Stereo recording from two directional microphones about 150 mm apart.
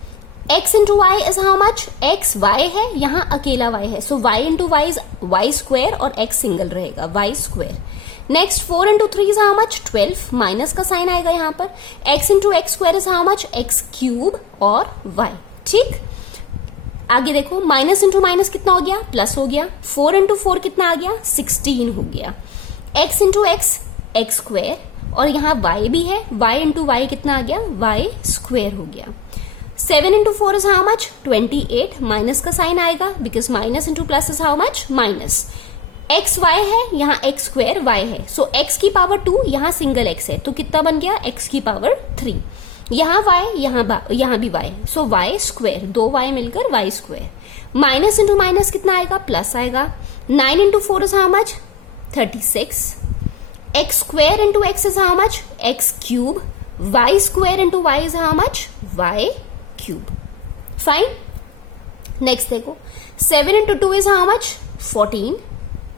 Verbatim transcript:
x into Y is how much, x y है, यहाँ अकेला y है, सो y into Y is why square और x सिंगल रहेगा, Y square. Next four into three is how much, twelve, minus का sign आएगा यहाँ पर, x into x square is how much, x cube और y। ठीक, आगे देखो, माइनस इंटू माइनस कितना हो गया, प्लस हो गया, फोर इंटू फोर कितना आ गया, सिक्सटीन हो गया, x into x x square और यहाँ y भी है, y इंटू वाई कितना आ गया, y स्क्वायर हो गया। Seven into four is how much, twenty eight, minus का साइन आएगा because minus into plus is how much, minus. X Y है, यहाँ एक्स स्क्वायर वाई है, सो so x की पावर टू, यहाँ सिंगल x है तो कितना बन गया, x की पावर थ्री, यहाँ y, यहाँ यहाँ भी y, सो y स्क्वायर, दो y मिलकर y square. Minus into minus कितना आएगा, प्लस आएगा। Nine into four is how much, thirty six, x square into x is how much, x cube, Y square into Y is how much, Y cube. Fine, next देखो, seven into two is how much, fourteen,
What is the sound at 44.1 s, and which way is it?
A woman's voice, 40° left (ahead or behind).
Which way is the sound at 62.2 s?
30° left (ahead or behind).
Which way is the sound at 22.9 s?
35° left (ahead or behind).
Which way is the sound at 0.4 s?
30° left (ahead or behind).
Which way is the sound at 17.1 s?
35° left (ahead or behind).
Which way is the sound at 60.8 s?
35° left (ahead or behind).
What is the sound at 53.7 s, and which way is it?
A woman's voice, 40° left (ahead or behind).